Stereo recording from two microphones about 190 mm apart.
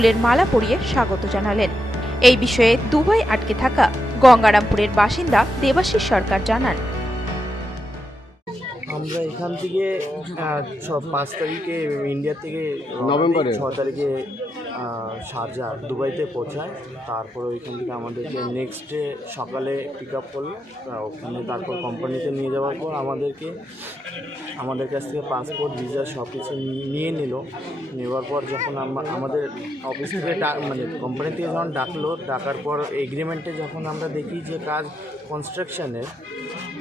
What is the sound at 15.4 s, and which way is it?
Speech, 10° right (ahead or behind).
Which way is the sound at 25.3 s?
10° right (ahead or behind).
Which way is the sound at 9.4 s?
10° right (ahead or behind).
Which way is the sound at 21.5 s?
10° right (ahead or behind).